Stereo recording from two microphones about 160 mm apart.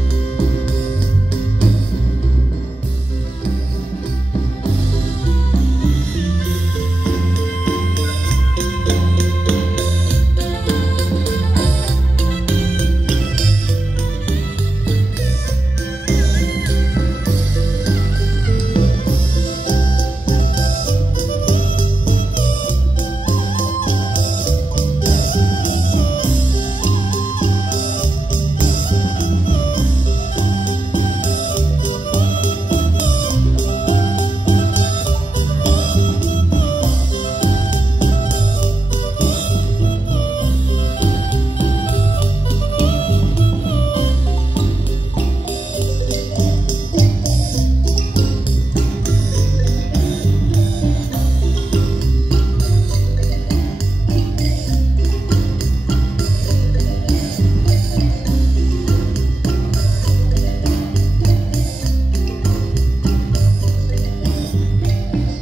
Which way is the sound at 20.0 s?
60° left (ahead or behind).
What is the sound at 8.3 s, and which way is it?
Music, 5° left (ahead or behind).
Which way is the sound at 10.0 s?
50° left (ahead or behind).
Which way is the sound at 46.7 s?
60° left (ahead or behind).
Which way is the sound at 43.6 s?
30° left (ahead or behind).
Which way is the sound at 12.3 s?
5° left (ahead or behind).